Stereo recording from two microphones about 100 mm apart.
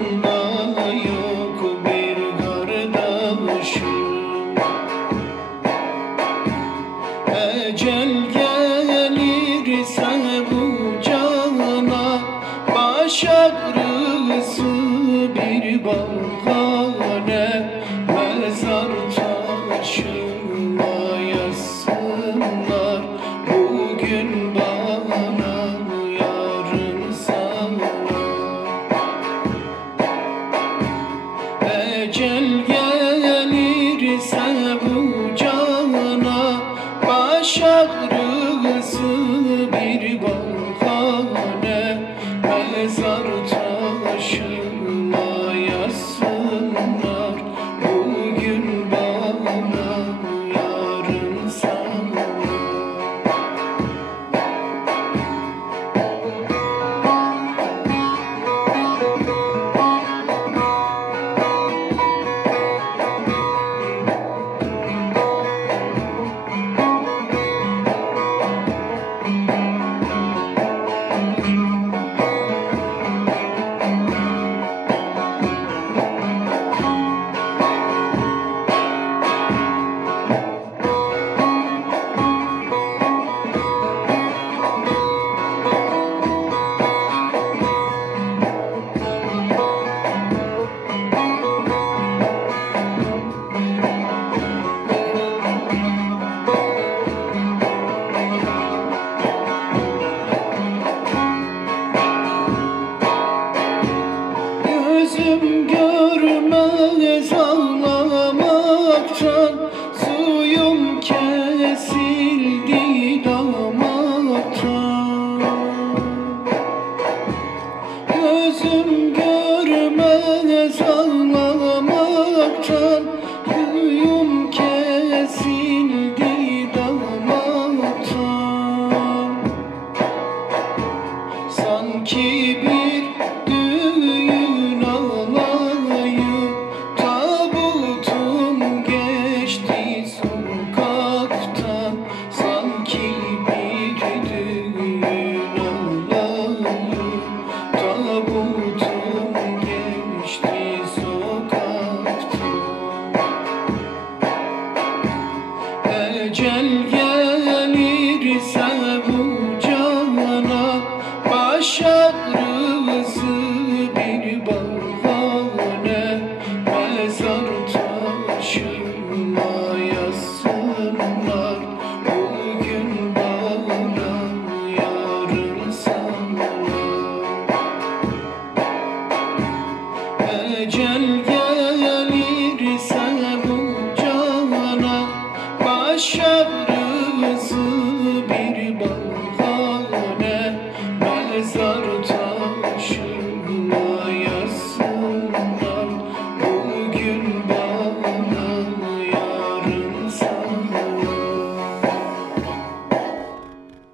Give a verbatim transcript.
Yok bir kardeşim, ecel gelirse bu cana, baş ağrısı bir bahane, mezar taşıma yazsınlar bugün bana, yarın sana. Ecel gelirse bu cana, baş ağrısı bir bahane, mezar taşıma yazsınlar bugün bana, yarın sana. Gözüm görmez ağlamaktan, suyum kesildi damaktan. Gözüm görmez ağlamaktan, suyum kesildi damaktan. Sanki bir düğün alayı, tabutum geçti sokaktan. Sanki bir düğün alayı, tabutum geçti sokaktan. Ecel gelirse bu cana, baş ağrısı bir bahane, mezar taşıma yazsınlar bugün bana, yarın sana. Ecel gelirse bu cana, baş ağrısı bir bahane, mezar taşıma yazsınlar bugün bana, yarın sana.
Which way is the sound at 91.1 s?
30° left (ahead or behind).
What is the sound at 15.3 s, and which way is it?
Music, centre (ahead or behind).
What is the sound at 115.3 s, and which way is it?
Music, 30° left (ahead or behind).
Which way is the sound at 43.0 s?
Centre (ahead or behind).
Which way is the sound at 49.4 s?
30° left (ahead or behind).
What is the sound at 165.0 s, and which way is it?
Music, 40° left (ahead or behind).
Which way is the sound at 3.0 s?
Centre (ahead or behind).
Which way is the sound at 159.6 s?
Centre (ahead or behind).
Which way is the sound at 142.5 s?
Centre (ahead or behind).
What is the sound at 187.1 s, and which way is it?
Music, 30° left (ahead or behind).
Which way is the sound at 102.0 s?
30° left (ahead or behind).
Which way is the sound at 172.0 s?
30° left (ahead or behind).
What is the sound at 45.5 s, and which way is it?
Music, 5° right (ahead or behind).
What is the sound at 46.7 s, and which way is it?
Music, 30° left (ahead or behind).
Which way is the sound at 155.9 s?
Centre (ahead or behind).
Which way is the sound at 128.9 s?
30° left (ahead or behind).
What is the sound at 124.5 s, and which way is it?
Music, centre (ahead or behind).